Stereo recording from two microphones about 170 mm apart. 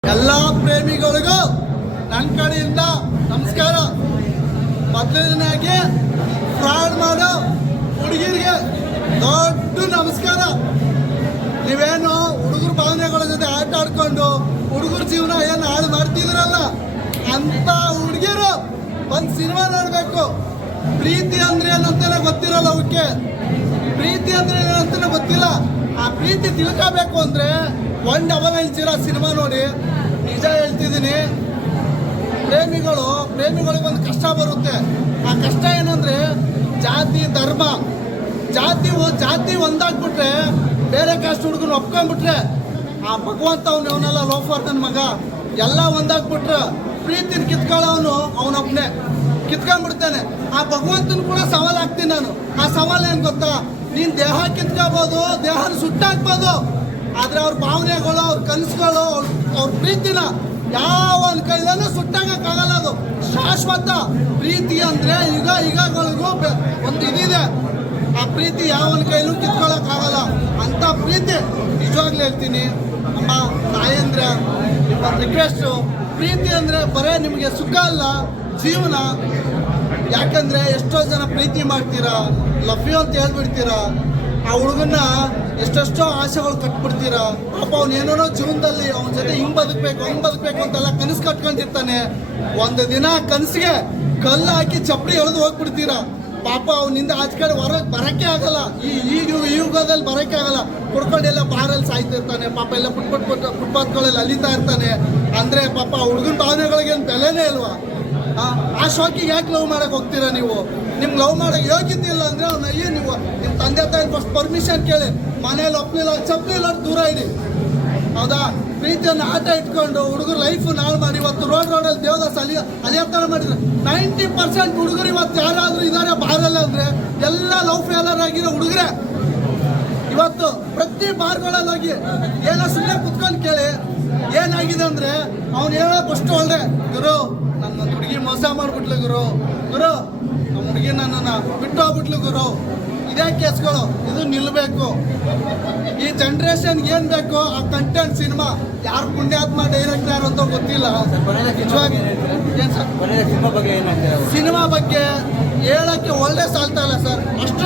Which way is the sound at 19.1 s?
15° right (ahead or behind).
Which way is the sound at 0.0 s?
10° right (ahead or behind).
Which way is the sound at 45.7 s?
10° right (ahead or behind).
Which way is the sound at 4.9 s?
10° right (ahead or behind).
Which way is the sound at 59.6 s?
5° right (ahead or behind).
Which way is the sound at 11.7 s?
15° right (ahead or behind).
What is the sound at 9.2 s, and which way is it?
Speech, 15° right (ahead or behind).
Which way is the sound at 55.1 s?
15° right (ahead or behind).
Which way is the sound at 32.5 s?
10° right (ahead or behind).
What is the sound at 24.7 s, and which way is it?
Vehicle, 20° right (ahead or behind).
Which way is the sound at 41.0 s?
10° right (ahead or behind).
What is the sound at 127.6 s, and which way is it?
Speech, 40° right (ahead or behind).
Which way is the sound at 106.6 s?
10° right (ahead or behind).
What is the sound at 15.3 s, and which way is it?
Speech, 15° right (ahead or behind).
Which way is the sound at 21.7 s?
20° right (ahead or behind).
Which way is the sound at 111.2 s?
15° right (ahead or behind).